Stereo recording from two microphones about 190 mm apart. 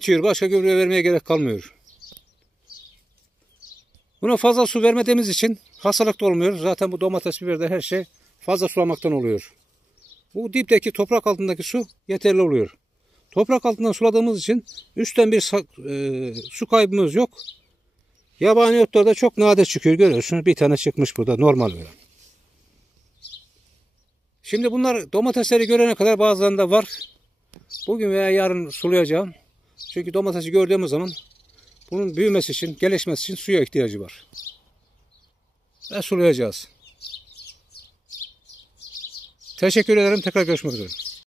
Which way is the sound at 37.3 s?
60° left (ahead or behind).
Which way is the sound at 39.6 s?
Centre (ahead or behind).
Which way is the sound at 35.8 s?
Centre (ahead or behind).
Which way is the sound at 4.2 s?
5° left (ahead or behind).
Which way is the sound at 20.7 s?
5° right (ahead or behind).